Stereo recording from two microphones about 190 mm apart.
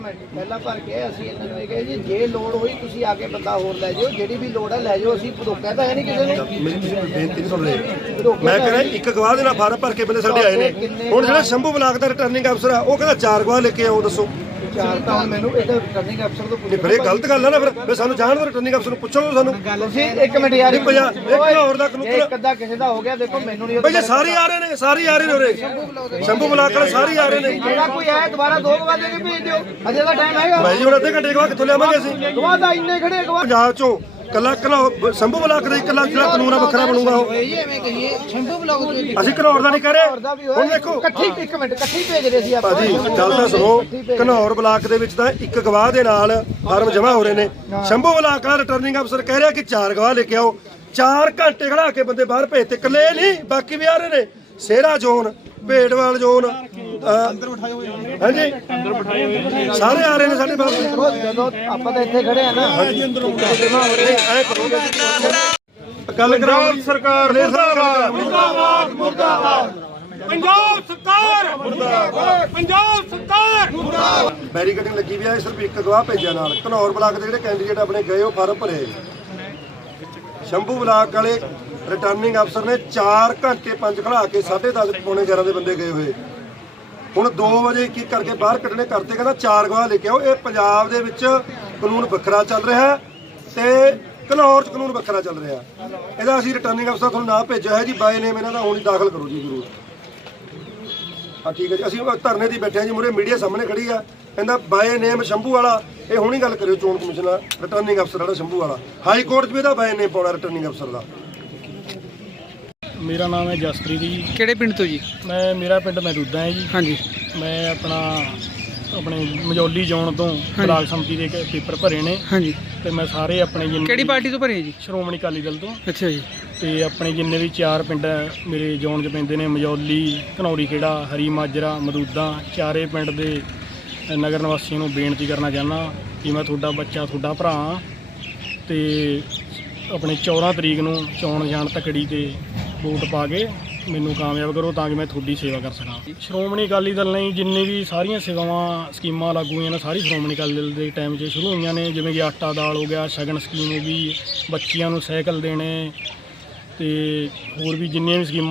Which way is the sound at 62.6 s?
20° left (ahead or behind).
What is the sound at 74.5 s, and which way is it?
Speech, 30° right (ahead or behind).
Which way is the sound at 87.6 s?
Centre (ahead or behind).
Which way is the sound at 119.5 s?
10° right (ahead or behind).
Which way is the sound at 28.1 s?
5° left (ahead or behind).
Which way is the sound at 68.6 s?
15° right (ahead or behind).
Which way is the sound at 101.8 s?
5° right (ahead or behind).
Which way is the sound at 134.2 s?
Centre (ahead or behind).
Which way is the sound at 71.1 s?
15° right (ahead or behind).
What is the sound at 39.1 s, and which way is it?
A man's voice, 10° left (ahead or behind).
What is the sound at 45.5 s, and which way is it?
Speech, centre (ahead or behind).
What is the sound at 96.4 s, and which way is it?
A man's voice, 5° right (ahead or behind).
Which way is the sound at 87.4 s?
20° right (ahead or behind).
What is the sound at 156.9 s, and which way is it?
Speech, centre (ahead or behind).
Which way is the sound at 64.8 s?
Centre (ahead or behind).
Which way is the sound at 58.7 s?
35° left (ahead or behind).